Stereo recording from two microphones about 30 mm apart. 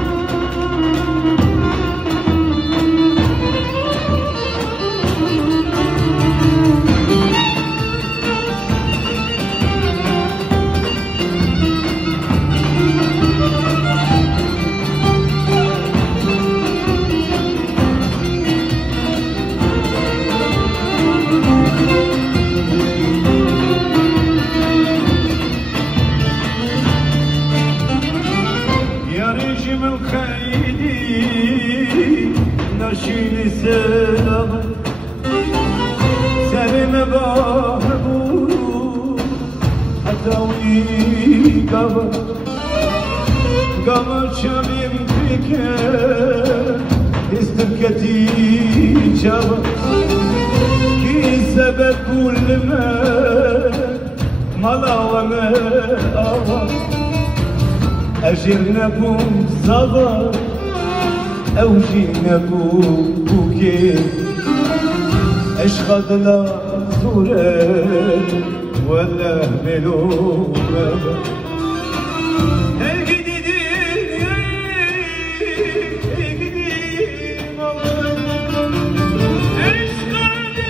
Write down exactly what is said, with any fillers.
نشینی سلام سرم باه بود حتاوی گاوا گاوا چمیم فکر استرکتی چاوا کی سبب کل من مالا و من آوا اجر نبوم زبا اوجي نبوكي اشخاص لا صورة ولا ملومة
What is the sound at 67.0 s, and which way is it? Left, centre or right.
Speech, left.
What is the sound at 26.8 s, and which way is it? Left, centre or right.
Music, left.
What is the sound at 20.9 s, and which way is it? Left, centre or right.
Music, left.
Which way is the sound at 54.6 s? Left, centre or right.
Left.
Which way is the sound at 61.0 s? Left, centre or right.
Left.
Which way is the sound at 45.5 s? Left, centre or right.
Left.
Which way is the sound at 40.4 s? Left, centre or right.
Left.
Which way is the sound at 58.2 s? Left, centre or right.
Left.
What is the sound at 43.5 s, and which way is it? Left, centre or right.
Music, left.